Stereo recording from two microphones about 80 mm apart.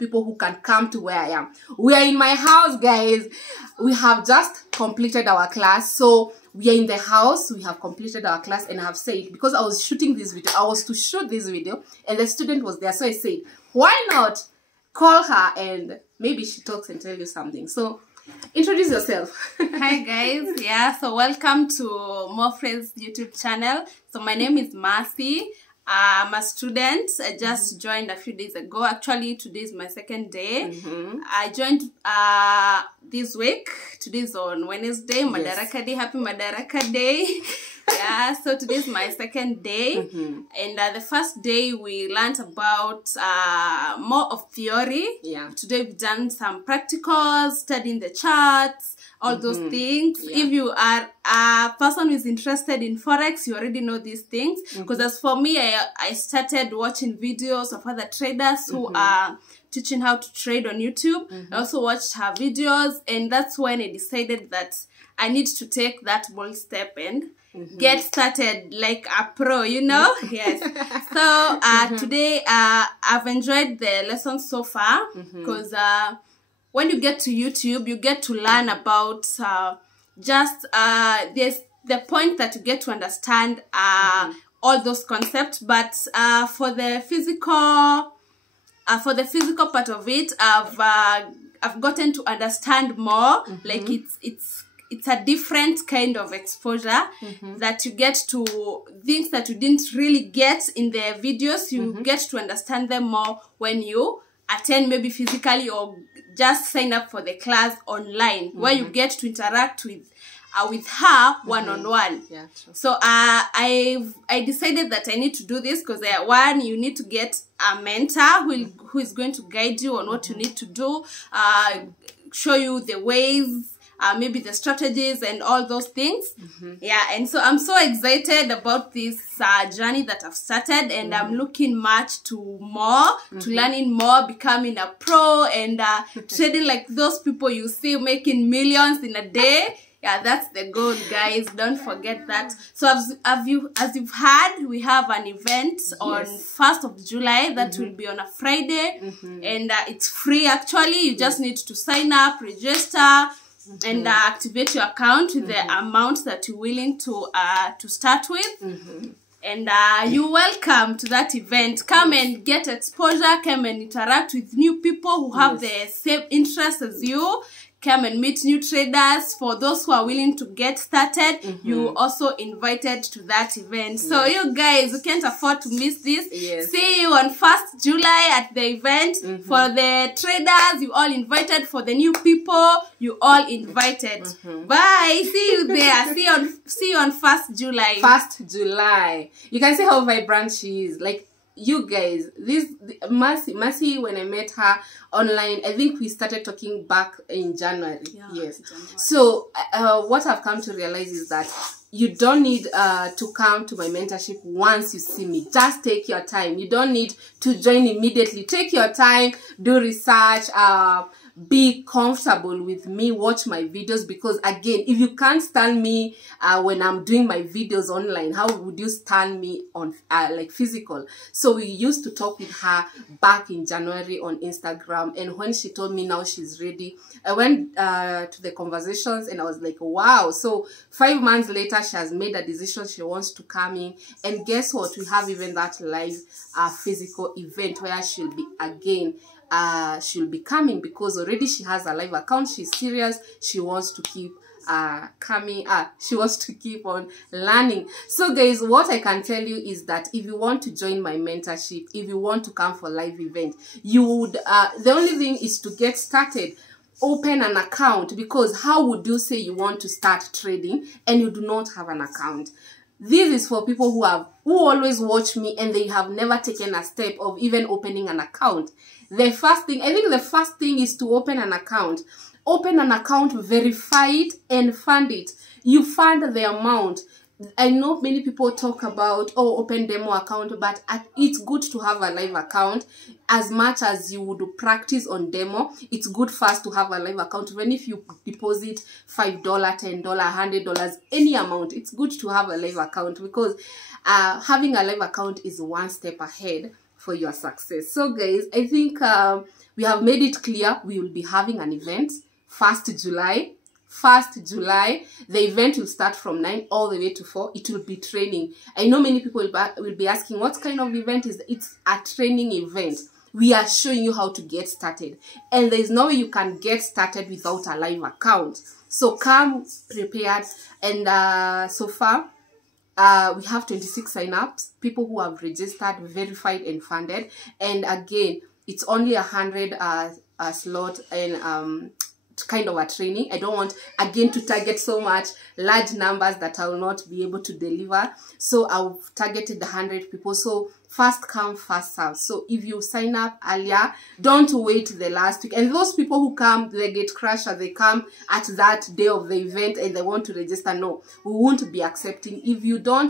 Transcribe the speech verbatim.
people who can come to where I am. We are in my house, guys. We have just completed our class. So we are in the house. We have completed our class, and I have said, because I was shooting this video, I was to shoot this video, and the student was there. So I said, why not call her and maybe she talks and tell you something. So introduce yourself. Hi guys. Yeah, so welcome to Mofre's YouTube channel. So my name is Mercy. I'm a student. I just mm-hmm. joined a few days ago. Actually, today is my second day. Mm-hmm. I joined uh, this week. Today is on Wednesday. Madaraka yes. Day. Happy Madaraka Day. Yeah, so today is my second day. Mm-hmm. And uh, the first day we learned about uh, more of theory. Yeah. Today we've done some practicals, studying the charts, all mm-hmm. those things. Yeah. If you are a person who is interested in Forex, you already know these things. Because mm-hmm. as for me, I, I started watching videos of other traders who mm-hmm. are teaching how to trade on YouTube. Mm-hmm. I also watched her videos, and that's when I decided that I need to take that bold step and mm-hmm. get started like a pro, you know? Yes. So uh, mm-hmm. today uh, I've enjoyed the lessons so far, because mm-hmm. uh, when you get to YouTube, you get to learn about uh, just uh, there's the point that you get to understand uh, mm-hmm. all those concepts. But uh, for the physical, uh, for the physical part of it, I've uh, I've gotten to understand more. Mm-hmm. Like it's it's. It's a different kind of exposure mm-hmm. that you get to things that you didn't really get in the videos. You mm-hmm. get to understand them more when you attend maybe physically or just sign up for the class online, mm-hmm. where you get to interact with uh, with her one-on-one. Mm-hmm. Yeah, true. So uh, I've I decided that I need to do this because uh, one, you need to get a mentor who, will, who is going to guide you on what mm-hmm. you need to do, uh, show you the ways, Uh, maybe the strategies and all those things. Mm-hmm. Yeah, and so I'm so excited about this uh, journey that I've started, and mm-hmm. I'm looking much to more, mm-hmm. to learning more, becoming a pro, and uh, trading like those people you see making millions in a day. Yeah, that's the goal, guys. Don't forget that. So as, as, you, as you've heard, we have an event yes. on first of July that mm-hmm. will be on a Friday, mm-hmm. and uh, it's free actually. You just need to sign up, register, Mm-hmm. and uh, activate your account with mm-hmm. the amount that you're willing to uh to start with, mm-hmm. and uh you're welcome to that event. Come yes. and get exposure, come and interact with new people who have yes. the same interests as you. Come and meet new traders. For those who are willing to get started, mm-hmm. you're also invited to that event. Yes. So you guys, you can't afford to miss this. Yes. See you on first of July at the event. Mm-hmm. For the traders, you all invited. For the new people, you all invited. Mm-hmm. Bye. See you there. see you on see you on first July. First July. You can see how vibrant she is. Like, you guys, this Mercy, Mercy, when I met her online, I think we started talking back in January. Yeah, yes. January. So uh, what I've come to realize is that you don't need uh, to come to my mentorship once you see me. Just take your time. You don't need to join immediately. Take your time, do research, uh, be comfortable with me, watch my videos, because again, if you can't stand me uh, when I'm doing my videos online, how would you stand me on uh, like physical? So we used to talk with her back in January on Instagram, and when she told me now she's ready, I went uh, to the conversations and I was like, wow. So five months later, she has made a decision. She wants to come in, and guess what? We have even that live uh, physical event where she'll be again Uh, she'll be coming, because already she has a live account. She's serious. She wants to keep uh coming uh she wants to keep on learning. So guys, what I can tell you is that if you want to join my mentorship, if you want to come for live event, you would uh the only thing is to get started. Open an account, because how would you say you want to start trading and you do not have an account? This is for people who have who always watch me and they have never taken a step of even opening an account. The first thing, I think the first thing is to open an account. Open an account, verify it, and fund it. You fund the amount. I know many people talk about, oh, open demo account, but it's good to have a live account. As much as you would practice on demo, it's good first to have a live account. Even if you deposit five dollars, ten dollars, one hundred dollars, any amount, it's good to have a live account, because uh, having a live account is one step ahead for your success. So guys, I think um, we have made it clear we will be having an event first July. first July. The event will start from nine all the way to four. It will be training. I know many people will be asking, what kind of event is it? It's a training event. We are showing you how to get started. And there is no way you can get started without a live account. So come prepared. And uh, so far, Uh, we have twenty-six sign-ups, people who have registered, verified, and funded. And again, it's only a hundred uh, uh, slot and um, kind of a training. I don't want, again, to target so much large numbers that I will not be able to deliver. So I've targeted the one hundred people. So first come, first serve. So if you sign up earlier, don't wait the last week. And those people who come, they get crushed, or they come at that day of the event and they want to register, no, we won't be accepting. If you don't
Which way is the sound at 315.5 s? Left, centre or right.
Right.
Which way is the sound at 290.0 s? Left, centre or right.
Right.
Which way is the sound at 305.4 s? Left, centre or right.
Right.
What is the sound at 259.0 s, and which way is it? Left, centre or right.
Speech, right.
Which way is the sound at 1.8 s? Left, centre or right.
Right.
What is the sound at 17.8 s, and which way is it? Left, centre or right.
Speech, right.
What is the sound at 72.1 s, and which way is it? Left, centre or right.
Speech, centre.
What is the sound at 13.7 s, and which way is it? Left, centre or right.
A woman's voice, right.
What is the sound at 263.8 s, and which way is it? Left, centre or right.
Speech, right.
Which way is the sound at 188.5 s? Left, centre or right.
Right.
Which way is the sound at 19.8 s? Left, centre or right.
Left.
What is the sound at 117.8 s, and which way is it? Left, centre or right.
Speech, centre.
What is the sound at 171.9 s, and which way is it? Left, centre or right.
Speech, centre.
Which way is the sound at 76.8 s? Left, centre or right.
Left.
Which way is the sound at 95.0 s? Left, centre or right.
Centre.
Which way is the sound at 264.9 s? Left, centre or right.
Right.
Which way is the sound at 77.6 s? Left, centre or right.
Centre.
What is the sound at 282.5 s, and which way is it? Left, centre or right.
A woman's voice, right.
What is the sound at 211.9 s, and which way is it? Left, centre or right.
A woman's voice, right.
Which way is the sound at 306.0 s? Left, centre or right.
Right.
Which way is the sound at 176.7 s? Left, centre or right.
Centre.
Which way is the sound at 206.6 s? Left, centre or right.
Right.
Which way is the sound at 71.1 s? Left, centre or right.
Centre.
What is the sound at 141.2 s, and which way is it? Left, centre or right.
A woman's voice, centre.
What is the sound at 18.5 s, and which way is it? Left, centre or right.
A woman's voice, right.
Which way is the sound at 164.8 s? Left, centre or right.
Centre.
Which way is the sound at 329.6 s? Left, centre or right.
Right.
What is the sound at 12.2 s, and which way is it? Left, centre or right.
Speech, right.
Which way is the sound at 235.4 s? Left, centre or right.
Right.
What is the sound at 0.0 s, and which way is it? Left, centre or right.
A woman's voice, right.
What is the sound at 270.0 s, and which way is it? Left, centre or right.
Speech, right.